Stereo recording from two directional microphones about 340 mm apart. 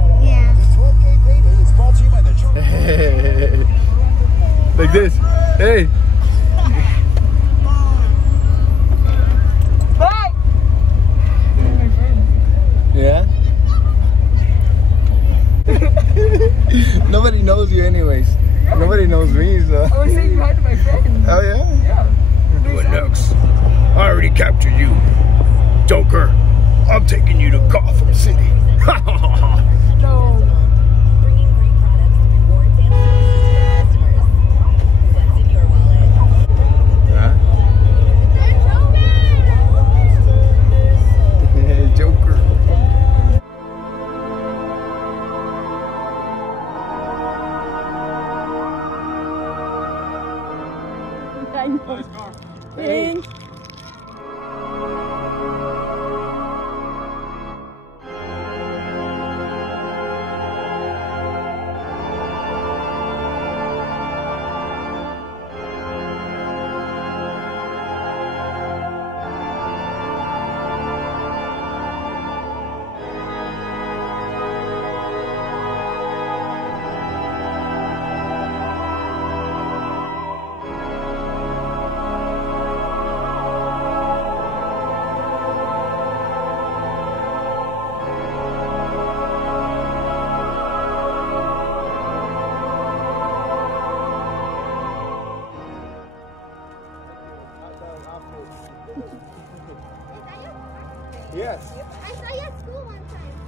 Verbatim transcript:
Yeah. Like this. Hey. Yeah? Nobody knows you anyways. No. Nobody knows me, so. I was saying hi to my friend. Oh yeah? Yeah. What next? I already captured you. Joker, I'm taking you to Gotham City. No. Huh? Joker. Nice car. Thanks. Yes. I saw you at school one time.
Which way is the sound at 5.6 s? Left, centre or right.
Centre.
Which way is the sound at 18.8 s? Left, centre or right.
Centre.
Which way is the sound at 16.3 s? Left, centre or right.
Centre.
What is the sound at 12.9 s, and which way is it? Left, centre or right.
Vehicle, centre.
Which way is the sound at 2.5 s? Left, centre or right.
Centre.